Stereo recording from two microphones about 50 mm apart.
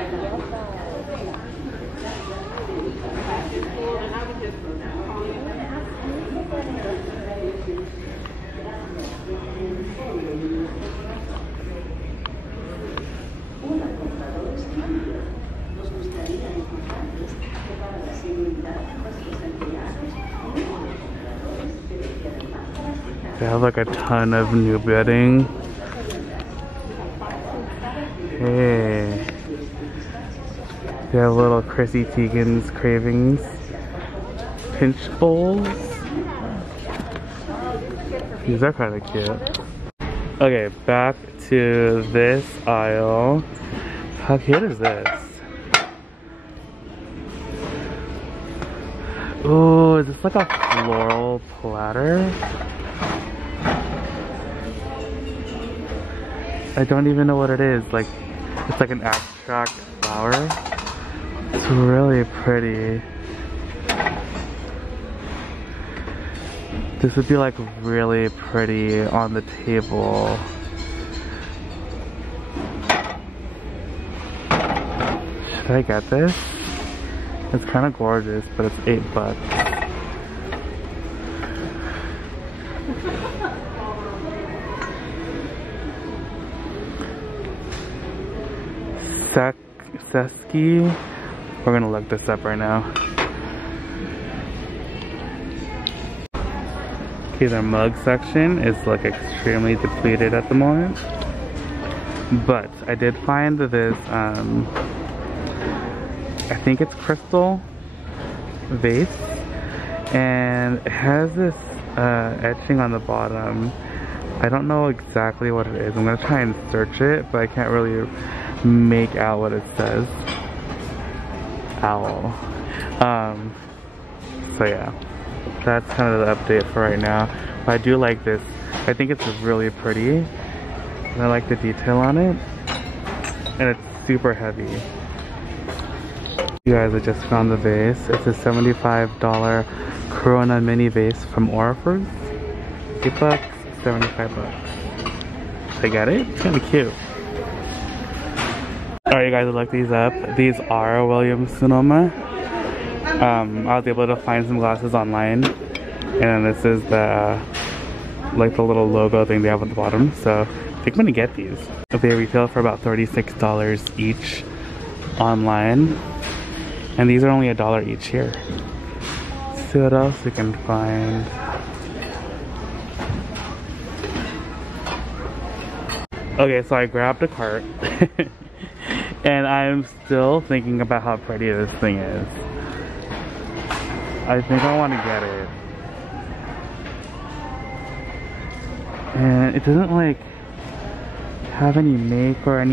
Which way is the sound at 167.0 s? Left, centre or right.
Centre.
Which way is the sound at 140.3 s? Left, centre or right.
Centre.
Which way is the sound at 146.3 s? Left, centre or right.
Right.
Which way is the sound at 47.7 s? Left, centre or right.
Right.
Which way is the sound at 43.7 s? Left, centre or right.
Right.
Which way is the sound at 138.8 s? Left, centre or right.
Centre.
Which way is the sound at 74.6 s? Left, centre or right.
Left.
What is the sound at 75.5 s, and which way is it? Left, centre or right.
A man's voice, right.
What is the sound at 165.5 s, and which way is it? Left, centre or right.
Speech, centre.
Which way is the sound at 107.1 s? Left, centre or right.
Right.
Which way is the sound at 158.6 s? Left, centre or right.
Centre.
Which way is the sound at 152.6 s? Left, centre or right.
Right.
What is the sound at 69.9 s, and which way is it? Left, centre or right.
Speech, left.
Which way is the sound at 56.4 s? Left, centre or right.
Right.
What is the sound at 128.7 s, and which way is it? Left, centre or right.
Speech, right.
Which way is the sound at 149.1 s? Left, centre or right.
Centre.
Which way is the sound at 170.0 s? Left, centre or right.
Right.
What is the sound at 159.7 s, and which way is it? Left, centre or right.
Speech, right.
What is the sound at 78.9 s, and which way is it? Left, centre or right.
Speech, right.